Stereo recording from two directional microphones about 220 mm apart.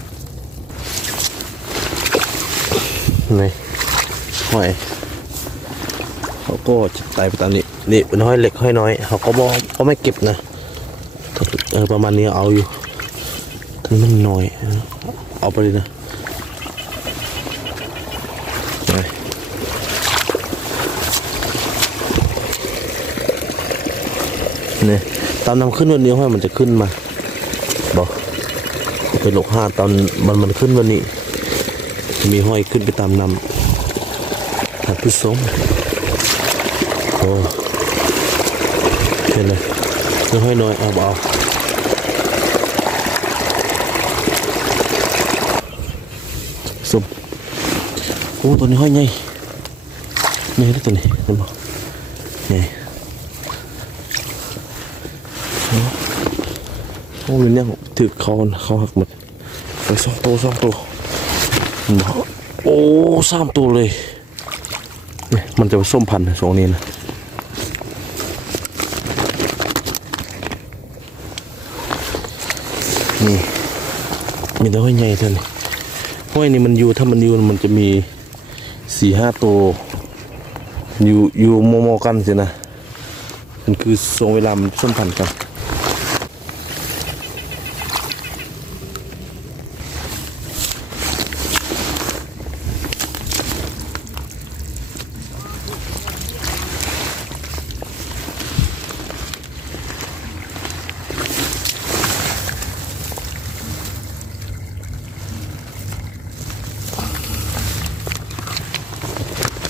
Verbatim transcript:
นี่ห้อยเขาก็จะตายไปตามนี้นี่เป็นห้อยเล็กห้อยน้อยเขาก็บอกเขาไม่เก็บนะเออประมาณนี้เอาอยู่ถึงมันน้อยเอาไปเลยนะนี่ตามน้ำขึ้นวันนี้ห้อยมันจะขึ้นมาบอกไปหลกห้าตอนมันมันขึ้นวันนี้มีห้อยขึ้นไปตามน้ำหัดผู้สมโอ้เห็นเลยนี่ห้อยน้อยเอาเอาสมโอ้ตัวนี้ห้อยใหญ่นี่ได้ตัวนี้ได้บอกใหญ่โอ้มันเนี่ยถือเขาเขาหักหมดไปสองตัวสองตัวโอ้สามตัวเลยเนี่ยมันจะส้มพันธุ์สองนี้นะนี่มีแต่ห้อยใหญ่เท่านี้ห้อยนี่มันอยู่ถ้ามันอยู่มันจะมีสี่ห้าตัวอยู่อยู่โมโมกันสินะมันคือทรงเวลามันส้มพันธุ์กัน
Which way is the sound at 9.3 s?
20° right (ahead or behind).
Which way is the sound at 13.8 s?
25° right (ahead or behind).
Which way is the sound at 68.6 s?
30° right (ahead or behind).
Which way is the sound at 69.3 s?
40° right (ahead or behind).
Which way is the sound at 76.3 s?
35° right (ahead or behind).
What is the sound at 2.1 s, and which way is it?
Boat, 5° right (ahead or behind).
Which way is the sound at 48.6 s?
25° right (ahead or behind).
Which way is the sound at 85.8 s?
15° right (ahead or behind).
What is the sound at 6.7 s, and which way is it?
Speech, 30° right (ahead or behind).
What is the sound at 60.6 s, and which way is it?
Speech, 25° right (ahead or behind).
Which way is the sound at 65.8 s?
5° right (ahead or behind).